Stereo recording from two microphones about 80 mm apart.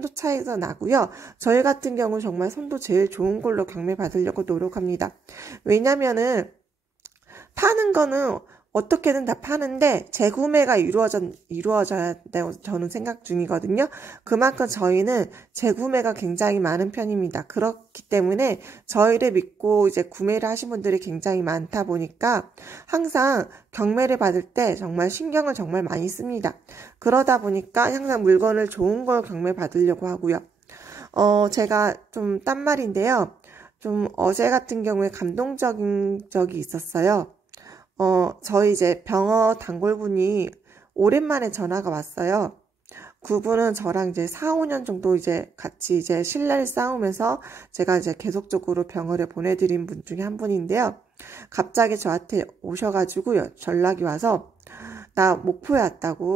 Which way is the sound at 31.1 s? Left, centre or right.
Right.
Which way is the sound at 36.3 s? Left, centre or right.
Right.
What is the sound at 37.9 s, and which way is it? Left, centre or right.
Speech, right.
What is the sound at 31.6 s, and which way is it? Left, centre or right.
A woman's voice, right.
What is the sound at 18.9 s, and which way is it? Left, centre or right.
A woman's voice, right.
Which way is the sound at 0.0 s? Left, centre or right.
Right.